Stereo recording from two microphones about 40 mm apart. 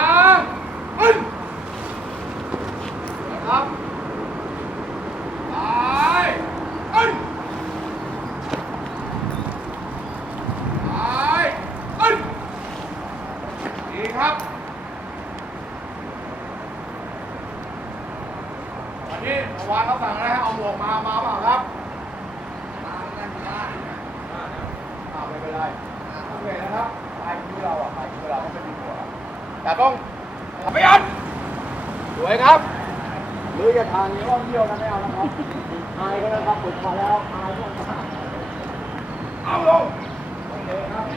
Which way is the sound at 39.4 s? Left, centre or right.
Centre.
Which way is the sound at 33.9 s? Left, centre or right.
Centre.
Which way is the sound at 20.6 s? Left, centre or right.
Right.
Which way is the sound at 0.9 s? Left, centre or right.
Right.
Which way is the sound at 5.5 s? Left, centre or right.
Right.